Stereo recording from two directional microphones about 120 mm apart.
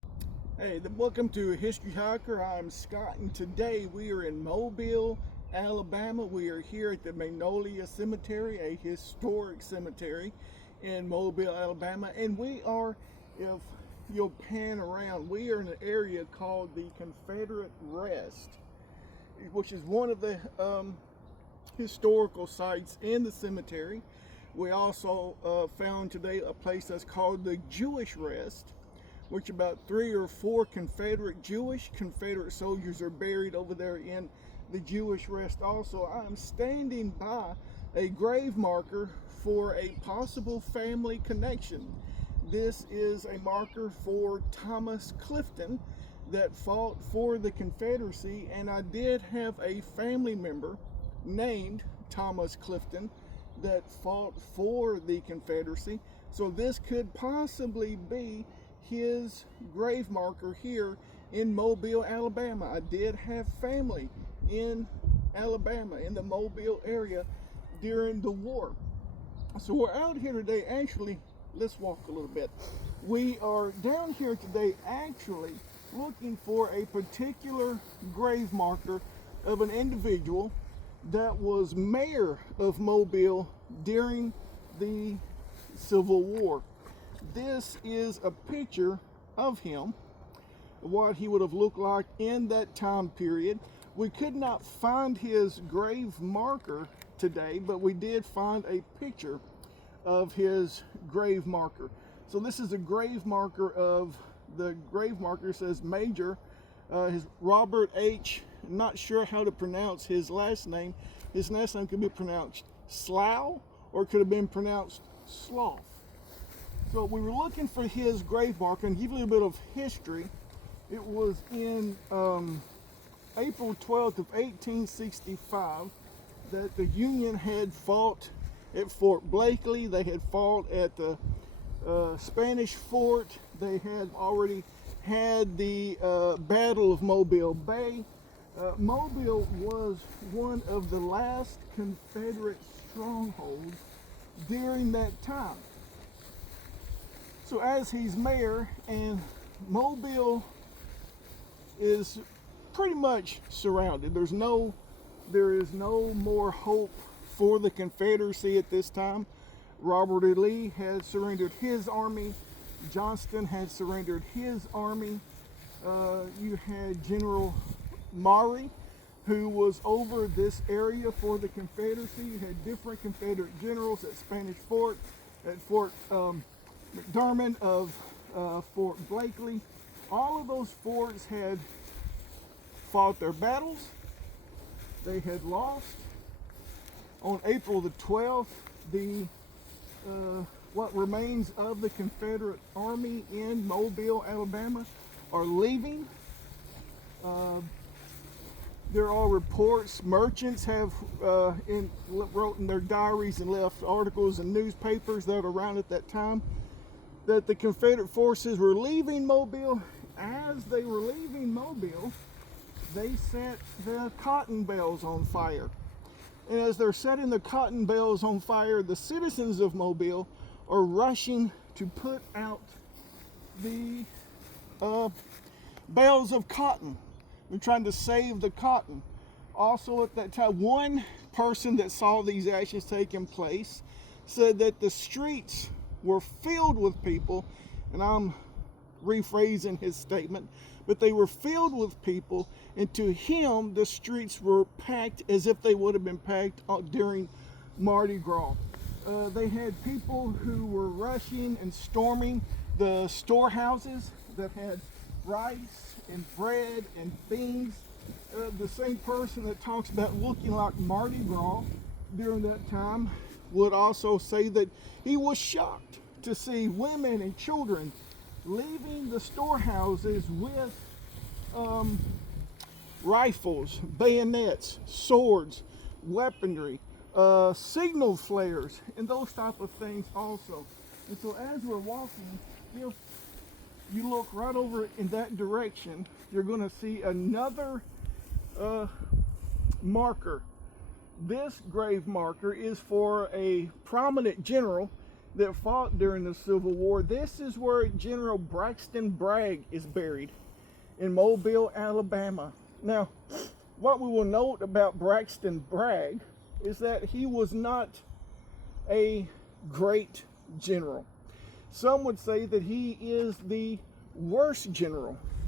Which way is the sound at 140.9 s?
35° right (ahead or behind).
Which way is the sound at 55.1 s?
30° right (ahead or behind).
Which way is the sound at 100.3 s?
30° right (ahead or behind).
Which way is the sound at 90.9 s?
35° right (ahead or behind).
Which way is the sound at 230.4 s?
40° right (ahead or behind).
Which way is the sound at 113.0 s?
35° right (ahead or behind).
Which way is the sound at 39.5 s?
35° right (ahead or behind).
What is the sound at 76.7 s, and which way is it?
Speech, 30° right (ahead or behind).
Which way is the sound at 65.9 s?
30° right (ahead or behind).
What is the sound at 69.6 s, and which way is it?
Speech, 35° right (ahead or behind).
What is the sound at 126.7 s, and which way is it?
Speech, 25° right (ahead or behind).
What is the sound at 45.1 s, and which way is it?
Speech, 30° right (ahead or behind).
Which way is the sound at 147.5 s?
25° right (ahead or behind).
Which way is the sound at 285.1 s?
20° right (ahead or behind).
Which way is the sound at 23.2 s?
30° right (ahead or behind).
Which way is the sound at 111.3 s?
35° right (ahead or behind).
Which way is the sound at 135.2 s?
30° right (ahead or behind).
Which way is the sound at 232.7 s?
35° right (ahead or behind).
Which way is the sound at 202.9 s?
25° right (ahead or behind).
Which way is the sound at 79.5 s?
30° right (ahead or behind).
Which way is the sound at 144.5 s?
30° right (ahead or behind).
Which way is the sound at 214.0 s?
25° right (ahead or behind).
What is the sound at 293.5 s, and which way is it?
Speech, 15° right (ahead or behind).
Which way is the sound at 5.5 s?
30° right (ahead or behind).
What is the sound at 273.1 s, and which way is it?
A man's voice, 40° right (ahead or behind).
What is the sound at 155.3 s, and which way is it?
Speech, 25° right (ahead or behind).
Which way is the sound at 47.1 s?
25° right (ahead or behind).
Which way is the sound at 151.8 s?
35° right (ahead or behind).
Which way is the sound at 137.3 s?
30° right (ahead or behind).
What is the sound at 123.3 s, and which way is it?
Speech, 35° right (ahead or behind).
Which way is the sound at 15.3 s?
30° right (ahead or behind).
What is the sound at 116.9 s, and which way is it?
Speech, 35° right (ahead or behind).